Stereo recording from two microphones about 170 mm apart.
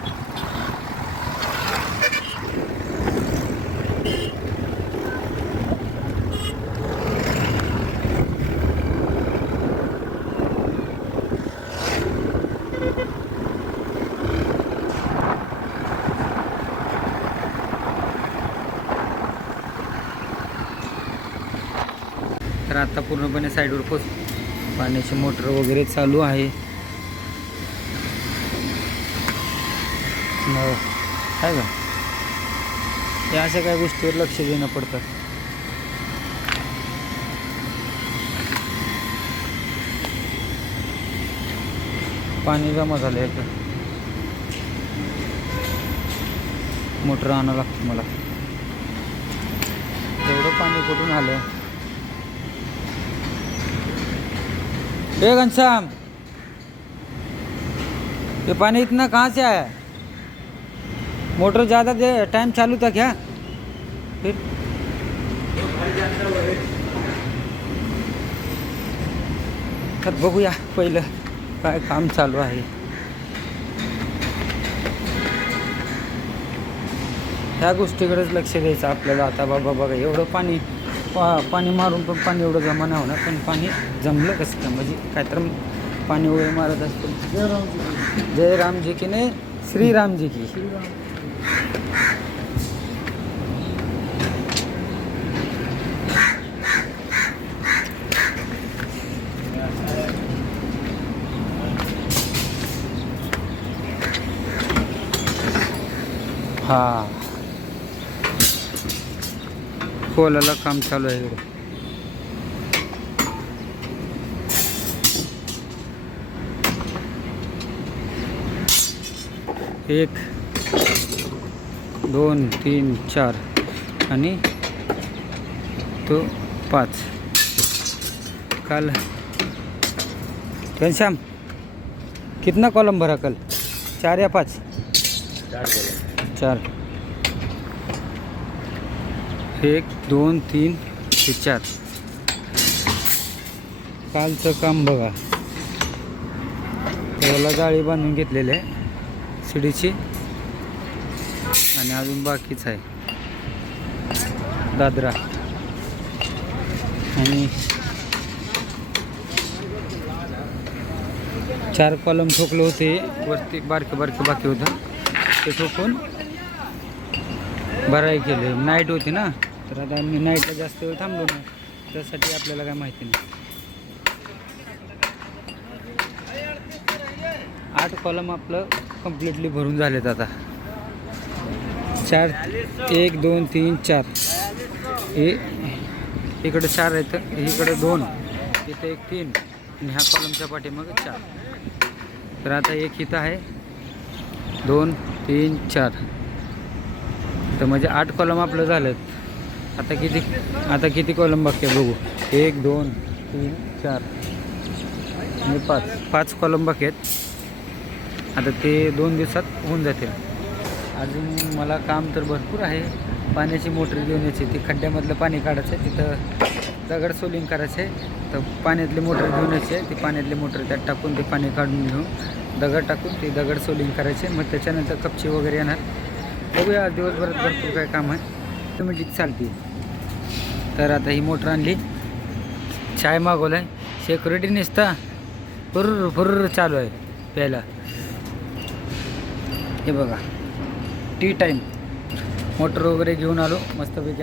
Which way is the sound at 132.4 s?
20° right (ahead or behind).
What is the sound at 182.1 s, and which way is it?
Speech, 70° right (ahead or behind).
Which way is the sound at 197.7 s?
5° right (ahead or behind).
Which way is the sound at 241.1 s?
5° right (ahead or behind).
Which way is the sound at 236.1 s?
5° right (ahead or behind).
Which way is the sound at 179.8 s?
20° right (ahead or behind).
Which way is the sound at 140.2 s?
25° right (ahead or behind).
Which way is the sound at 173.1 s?
90° right.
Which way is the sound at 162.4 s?
55° right (ahead or behind).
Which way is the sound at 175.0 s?
55° right (ahead or behind).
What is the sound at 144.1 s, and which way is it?
Speech, 35° right (ahead or behind).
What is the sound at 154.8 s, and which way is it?
Speech, 30° right (ahead or behind).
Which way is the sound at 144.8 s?
45° right (ahead or behind).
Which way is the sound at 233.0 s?
5° right (ahead or behind).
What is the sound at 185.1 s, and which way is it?
Speech, 80° right.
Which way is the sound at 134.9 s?
70° right (ahead or behind).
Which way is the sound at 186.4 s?
5° left (ahead or behind).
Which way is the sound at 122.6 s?
35° right (ahead or behind).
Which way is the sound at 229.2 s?
5° left (ahead or behind).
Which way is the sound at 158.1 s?
60° right (ahead or behind).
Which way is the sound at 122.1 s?
20° right (ahead or behind).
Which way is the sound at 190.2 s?
25° left (ahead or behind).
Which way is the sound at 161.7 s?
60° right (ahead or behind).